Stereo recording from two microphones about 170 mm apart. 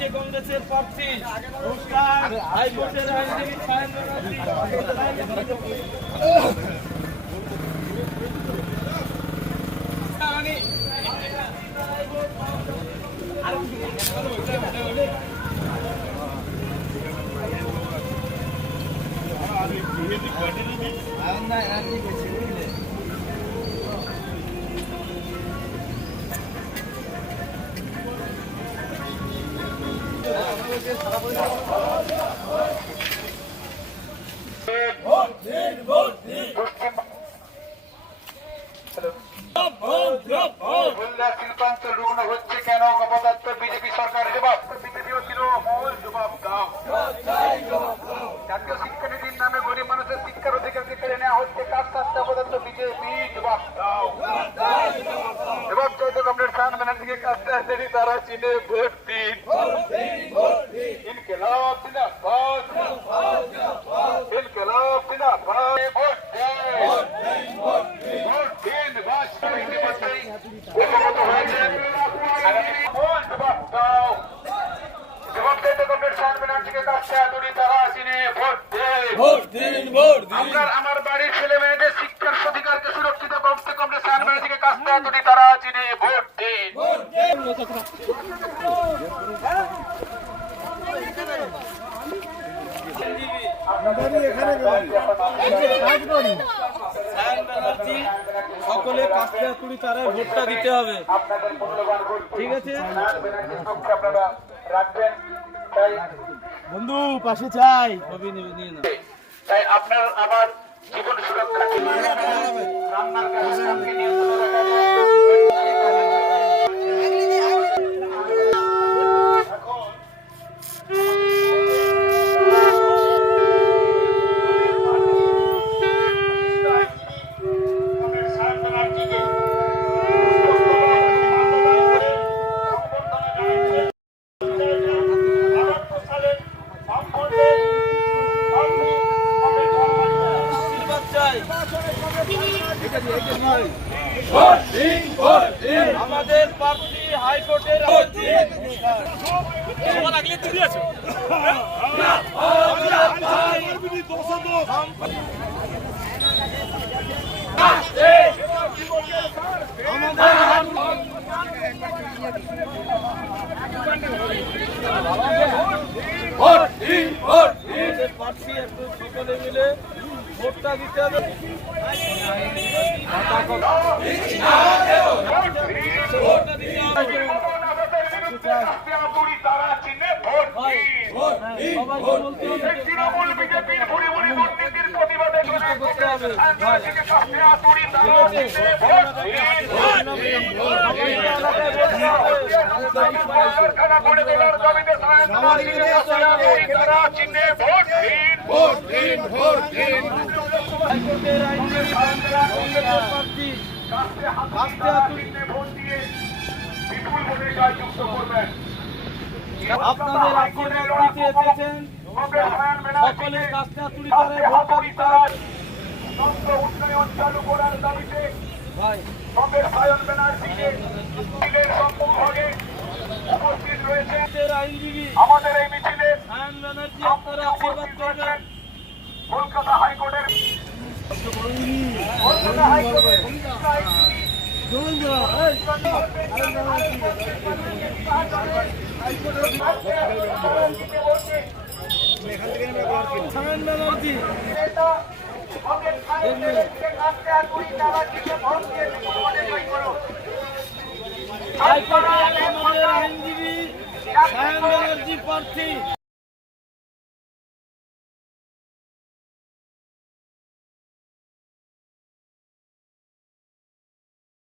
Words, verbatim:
কংগ্রেসের প্রার্থী হাইকোর্টের আইনজীবী শিল্পাঞ্চল রুগ্ন হচ্ছে কেন? অপদার্থ বিজেপি সরকার জবাব বিজেপিও ছিল মূল জবাব দাও। জাতীয় শিক্ষানীতির নামে গরিব মানুষের শিক্ষার অধিকারকে কেড়ে নেওয়া হচ্ছে কার সাথে? অপদার্থ বিজেপি জবাব দাও। জবাব চাইতে কমরেড খান ব্যানার্জিকে কাছে আসেনি, তারা চীনে ভোট দিন। ইনকিলাব জিন্দাবাদ, ইনকিলাব জিন্দাবাদ। ভোট দিন, ভোট দিন। উপগত হয়েছে জবাব দাও। জবাব চাইতে কমরেড খান ব্যানার্জিকে কাছে আসেনি, তারা চীনে ভোট দিন। আপনার আমার বাড়ির ছেলে মেয়েদের শিক্ষার অধিকারকে সুরক্ষিত করতে কমরেড খান ব্যানার্জিকে কাছে আসেনি, তারা চীনে ভোট দিন। সকলে কাস্তে তুলি তারা ভোটটা দিতে হবে, ঠিক আছে বন্ধু? পাশে চাই তাই আপনার আমার জীবন সুরক্ষা রান্নার কাজকে আমাদের প্রার্থী হাইকোর্টের প্রার্থী একটু সকলে মিলে ভোটটা দিতে হবে। হাইকোর্টের আইনজীবী প্রার্থী আপনাদের আশীর্বাদ দিতে এসেছেন, সকলে কাস্তে তুলি তারা উন্নয়ন চালু করার দাবিতে কমরেড সায়ন ব্যানার্জিকে সম্মুখে উপস্থিত রয়েছে আইনজীবী। আমাদের এই মিছিলে সায়ন ব্যানার্জি আপনারা আশীর্বাদ করবেন। কলকাতা হাইকোর্টের কলকাতা হাইকোর্টের আইনজীবী সায়ন ব্যানার্জি প্রার্থী।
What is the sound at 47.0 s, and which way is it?
Battle cry, 5° right (ahead or behind).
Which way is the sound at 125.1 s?
10° right (ahead or behind).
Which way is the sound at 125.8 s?
70° right (ahead or behind).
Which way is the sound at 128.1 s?
40° left (ahead or behind).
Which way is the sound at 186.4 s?
60° left (ahead or behind).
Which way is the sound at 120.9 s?
70° right (ahead or behind).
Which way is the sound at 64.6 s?
15° left (ahead or behind).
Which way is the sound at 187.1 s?
50° left (ahead or behind).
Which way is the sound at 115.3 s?
25° left (ahead or behind).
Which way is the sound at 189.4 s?
20° left (ahead or behind).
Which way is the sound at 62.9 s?
10° left (ahead or behind).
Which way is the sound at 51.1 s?
10° right (ahead or behind).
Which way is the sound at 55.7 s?
5° right (ahead or behind).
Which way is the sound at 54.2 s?
10° right (ahead or behind).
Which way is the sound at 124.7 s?
10° left (ahead or behind).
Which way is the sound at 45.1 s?
10° right (ahead or behind).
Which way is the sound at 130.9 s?
60° right (ahead or behind).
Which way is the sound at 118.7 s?
10° right (ahead or behind).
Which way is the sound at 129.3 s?
5° right (ahead or behind).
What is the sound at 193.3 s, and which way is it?
A man's voice, 50° left (ahead or behind).